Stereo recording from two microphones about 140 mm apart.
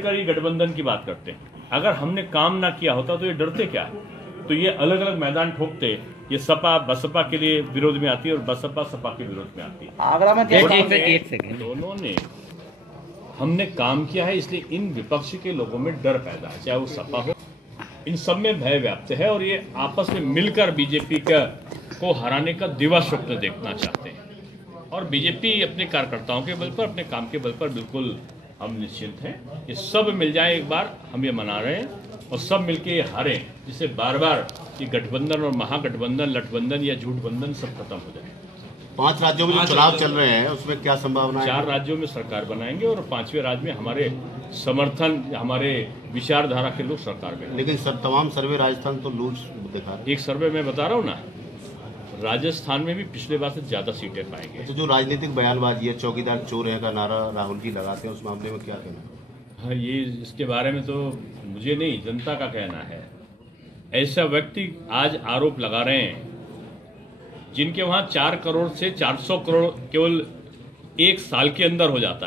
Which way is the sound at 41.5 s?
Centre (ahead or behind).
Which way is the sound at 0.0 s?
20° right (ahead or behind).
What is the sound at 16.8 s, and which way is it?
Speech, 5° right (ahead or behind).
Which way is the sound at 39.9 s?
55° right (ahead or behind).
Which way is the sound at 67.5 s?
5° right (ahead or behind).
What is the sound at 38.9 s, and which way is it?
A man's voice, 55° right (ahead or behind).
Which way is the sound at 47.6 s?
60° right (ahead or behind).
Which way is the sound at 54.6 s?
55° right (ahead or behind).